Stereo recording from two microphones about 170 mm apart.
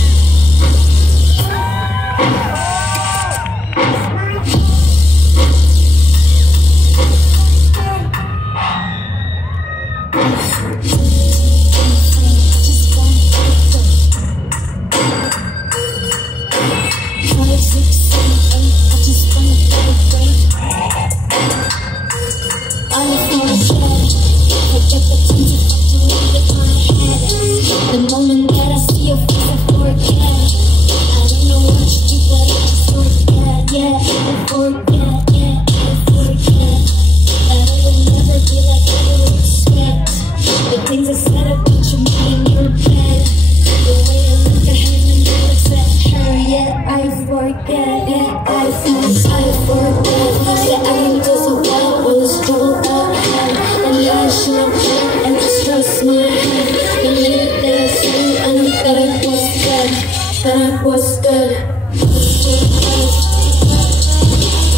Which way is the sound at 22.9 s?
25° left (ahead or behind).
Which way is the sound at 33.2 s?
35° left (ahead or behind).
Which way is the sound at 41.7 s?
35° left (ahead or behind).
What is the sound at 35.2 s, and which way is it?
Music, 35° left (ahead or behind).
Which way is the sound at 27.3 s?
30° left (ahead or behind).